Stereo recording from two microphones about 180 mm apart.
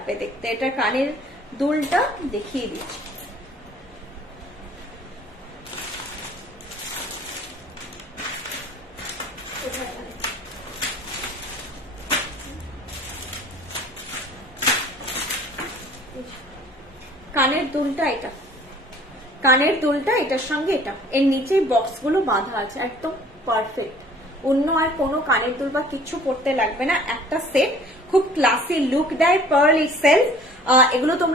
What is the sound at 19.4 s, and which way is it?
A woman's voice, 15° right (ahead or behind).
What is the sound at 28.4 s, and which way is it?
A woman's voice, 5° right (ahead or behind).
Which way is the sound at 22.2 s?
15° right (ahead or behind).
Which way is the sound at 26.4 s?
5° right (ahead or behind).